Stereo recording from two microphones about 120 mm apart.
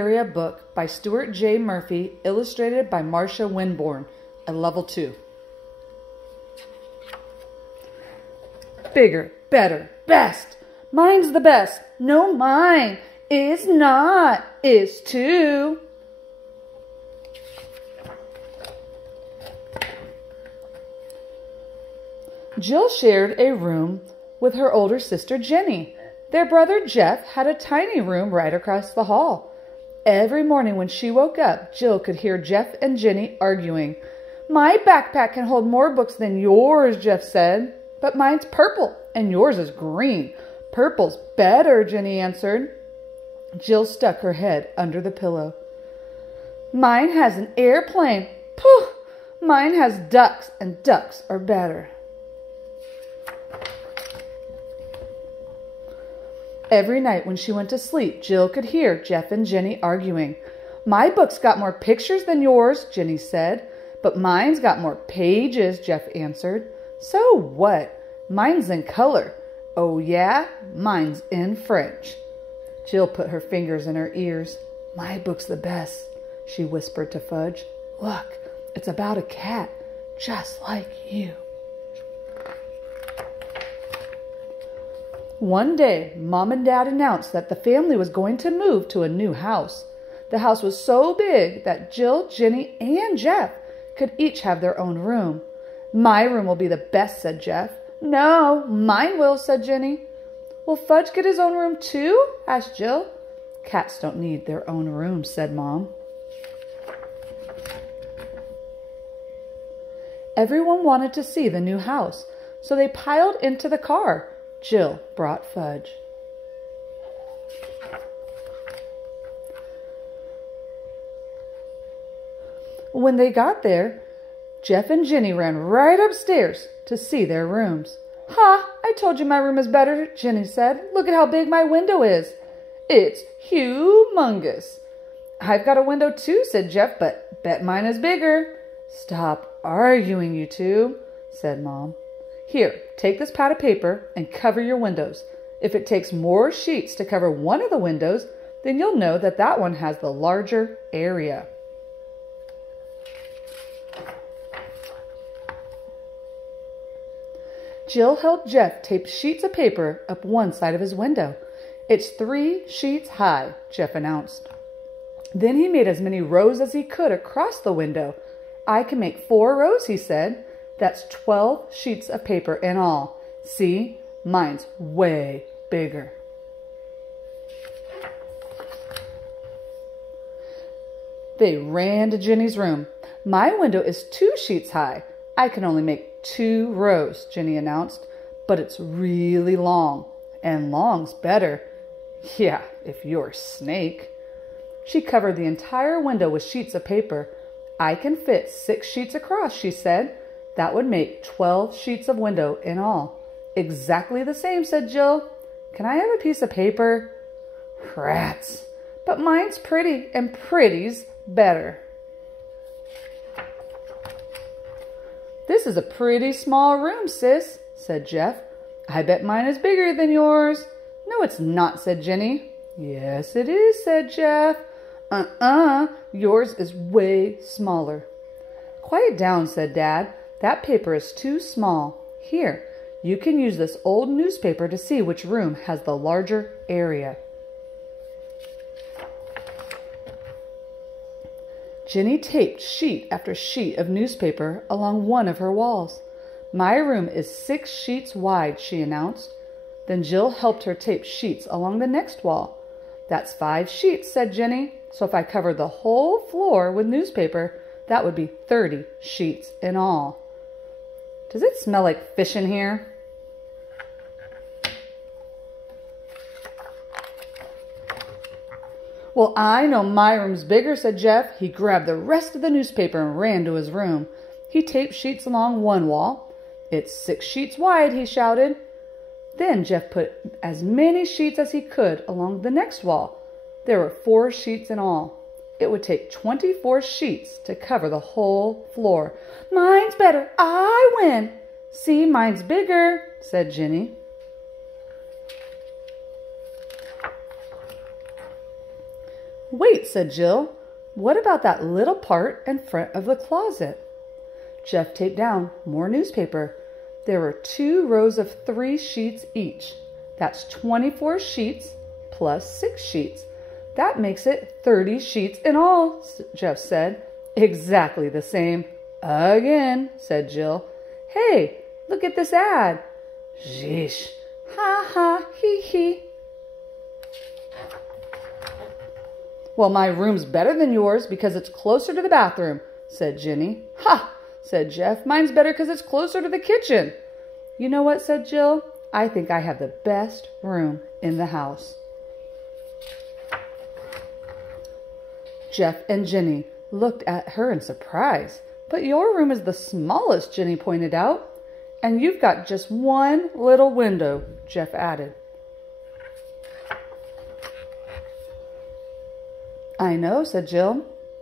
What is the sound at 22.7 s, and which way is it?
Speech, 20° right (ahead or behind).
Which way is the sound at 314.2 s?
5° left (ahead or behind).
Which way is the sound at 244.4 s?
20° right (ahead or behind).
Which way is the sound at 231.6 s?
15° left (ahead or behind).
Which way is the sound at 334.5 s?
15° right (ahead or behind).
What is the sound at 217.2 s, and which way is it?
Speech, 15° right (ahead or behind).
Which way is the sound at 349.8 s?
10° left (ahead or behind).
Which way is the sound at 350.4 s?
Centre (ahead or behind).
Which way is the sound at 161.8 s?
5° right (ahead or behind).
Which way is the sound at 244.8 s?
Centre (ahead or behind).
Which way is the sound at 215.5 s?
40° right (ahead or behind).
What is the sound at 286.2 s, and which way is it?
Speech, centre (ahead or behind).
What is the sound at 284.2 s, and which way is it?
A woman's voice, 10° right (ahead or behind).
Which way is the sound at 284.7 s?
15° left (ahead or behind).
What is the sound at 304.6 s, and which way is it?
Speech, 10° left (ahead or behind).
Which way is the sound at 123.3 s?
Centre (ahead or behind).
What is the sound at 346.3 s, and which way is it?
Speech, 20° right (ahead or behind).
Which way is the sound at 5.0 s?
25° right (ahead or behind).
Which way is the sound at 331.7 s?
25° right (ahead or behind).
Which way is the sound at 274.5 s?
25° right (ahead or behind).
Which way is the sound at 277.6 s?
15° right (ahead or behind).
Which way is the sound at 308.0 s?
5° right (ahead or behind).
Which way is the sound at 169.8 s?
15° left (ahead or behind).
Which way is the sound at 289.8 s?
20° right (ahead or behind).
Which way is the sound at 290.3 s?
10° left (ahead or behind).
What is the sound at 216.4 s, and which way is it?
A woman's voice, centre (ahead or behind).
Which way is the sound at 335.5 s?
30° right (ahead or behind).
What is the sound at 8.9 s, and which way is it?
Speech, 20° left (ahead or behind).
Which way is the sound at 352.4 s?
10° left (ahead or behind).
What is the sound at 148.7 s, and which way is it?
Speech, 5° left (ahead or behind).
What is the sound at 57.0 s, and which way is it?
A woman's voice, 5° right (ahead or behind).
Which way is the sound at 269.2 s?
5° right (ahead or behind).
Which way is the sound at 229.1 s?
15° left (ahead or behind).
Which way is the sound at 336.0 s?
15° right (ahead or behind).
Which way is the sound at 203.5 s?
10° left (ahead or behind).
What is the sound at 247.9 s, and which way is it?
Music, 5° right (ahead or behind).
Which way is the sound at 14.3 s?
20° right (ahead or behind).